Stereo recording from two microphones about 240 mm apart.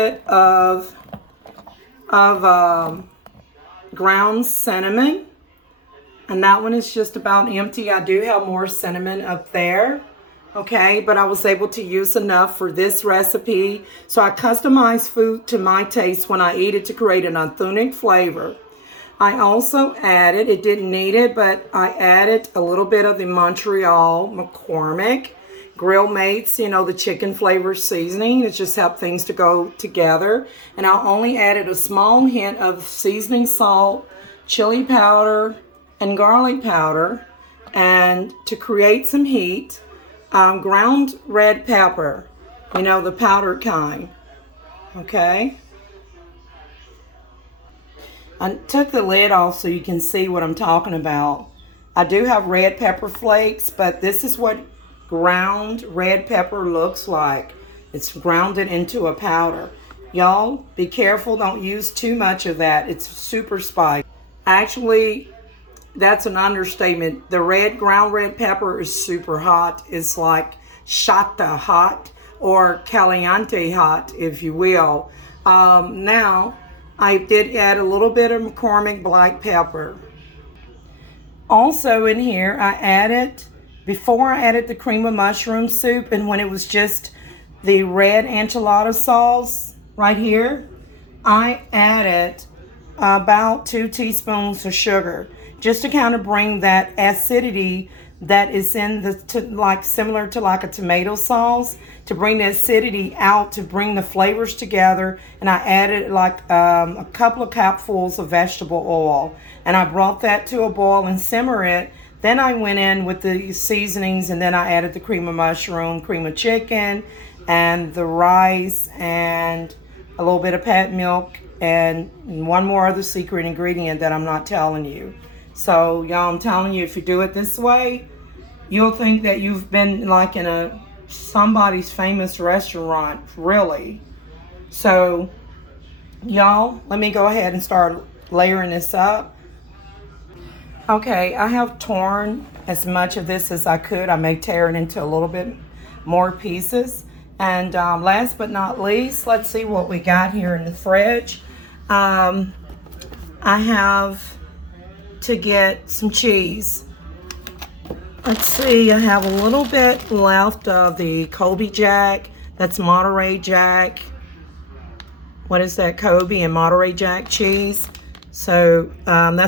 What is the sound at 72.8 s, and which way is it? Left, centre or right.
A woman's voice, centre.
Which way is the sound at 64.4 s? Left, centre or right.
Centre.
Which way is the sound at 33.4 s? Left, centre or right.
Left.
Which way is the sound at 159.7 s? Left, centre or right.
Centre.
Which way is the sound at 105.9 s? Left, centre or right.
Centre.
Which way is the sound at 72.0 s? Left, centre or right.
Centre.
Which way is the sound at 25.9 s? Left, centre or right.
Centre.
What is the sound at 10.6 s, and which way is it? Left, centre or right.
Speech, centre.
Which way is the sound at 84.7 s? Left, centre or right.
Centre.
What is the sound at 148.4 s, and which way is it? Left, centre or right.
Speech, centre.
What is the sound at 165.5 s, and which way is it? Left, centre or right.
Speech, centre.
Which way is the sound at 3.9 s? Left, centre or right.
Centre.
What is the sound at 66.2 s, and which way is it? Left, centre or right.
Speech, centre.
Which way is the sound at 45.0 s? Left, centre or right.
Centre.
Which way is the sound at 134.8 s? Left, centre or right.
Centre.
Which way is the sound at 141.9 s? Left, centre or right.
Centre.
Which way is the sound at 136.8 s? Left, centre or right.
Centre.